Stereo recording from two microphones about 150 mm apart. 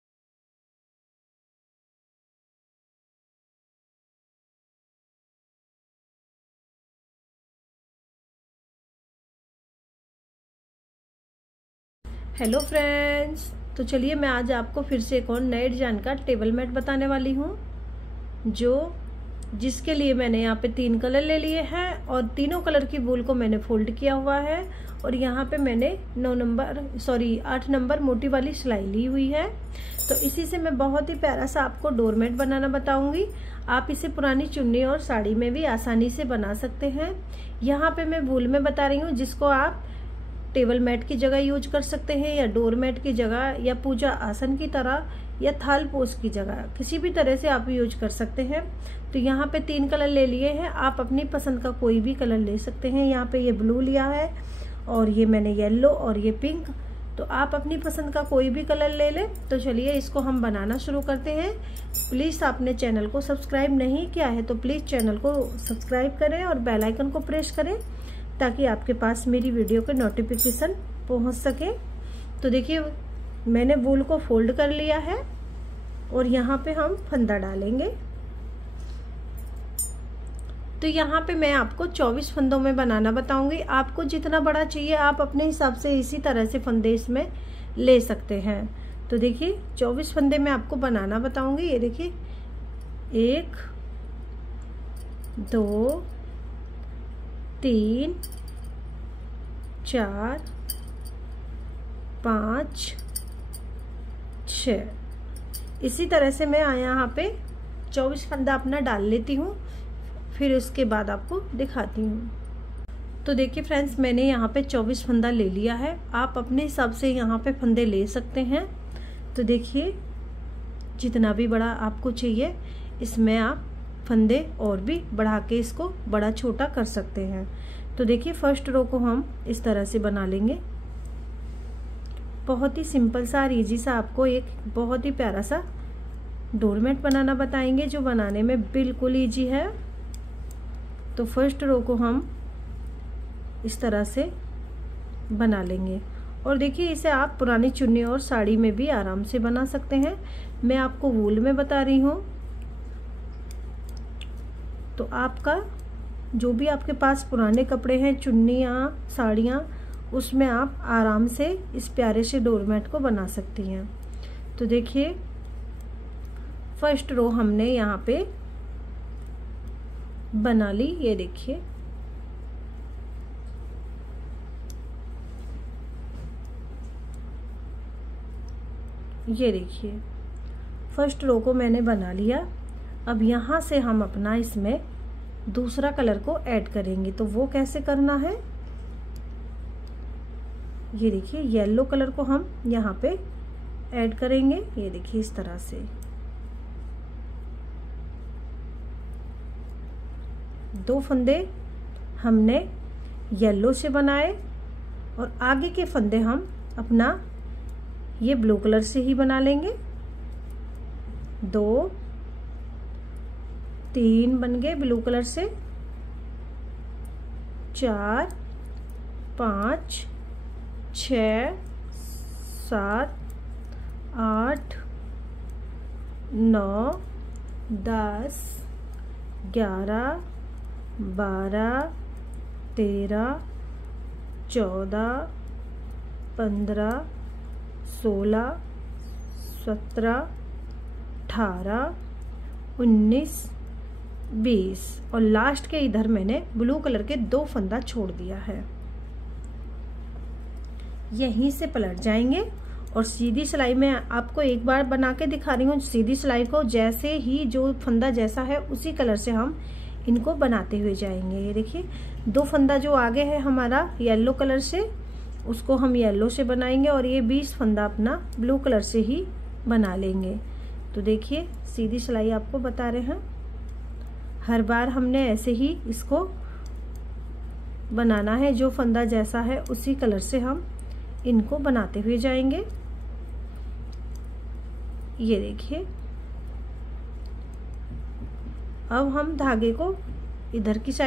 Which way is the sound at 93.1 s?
10° right (ahead or behind).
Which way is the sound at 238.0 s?
10° right (ahead or behind).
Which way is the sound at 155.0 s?
10° right (ahead or behind).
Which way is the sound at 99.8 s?
5° right (ahead or behind).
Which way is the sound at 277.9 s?
10° right (ahead or behind).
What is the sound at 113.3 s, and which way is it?
A woman's voice, 5° right (ahead or behind).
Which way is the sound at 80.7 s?
5° right (ahead or behind).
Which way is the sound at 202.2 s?
15° right (ahead or behind).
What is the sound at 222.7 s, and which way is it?
A woman's voice, 10° right (ahead or behind).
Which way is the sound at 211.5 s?
15° right (ahead or behind).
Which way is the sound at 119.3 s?
15° right (ahead or behind).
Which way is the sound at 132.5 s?
10° right (ahead or behind).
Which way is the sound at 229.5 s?
10° right (ahead or behind).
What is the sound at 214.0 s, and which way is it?
A woman's voice, 15° right (ahead or behind).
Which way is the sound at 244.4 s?
10° right (ahead or behind).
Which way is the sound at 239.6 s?
10° right (ahead or behind).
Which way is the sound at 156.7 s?
10° right (ahead or behind).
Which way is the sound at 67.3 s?
10° right (ahead or behind).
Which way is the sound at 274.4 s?
10° right (ahead or behind).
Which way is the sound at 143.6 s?
10° right (ahead or behind).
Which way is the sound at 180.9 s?
15° right (ahead or behind).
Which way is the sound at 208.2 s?
10° right (ahead or behind).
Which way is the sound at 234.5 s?
10° right (ahead or behind).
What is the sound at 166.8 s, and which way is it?
A woman's voice, 10° right (ahead or behind).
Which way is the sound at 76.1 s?
15° right (ahead or behind).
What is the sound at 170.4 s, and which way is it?
A woman's voice, 10° right (ahead or behind).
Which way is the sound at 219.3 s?
10° right (ahead or behind).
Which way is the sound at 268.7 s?
10° right (ahead or behind).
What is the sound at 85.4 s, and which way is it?
A woman's voice, 25° right (ahead or behind).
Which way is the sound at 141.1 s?
10° right (ahead or behind).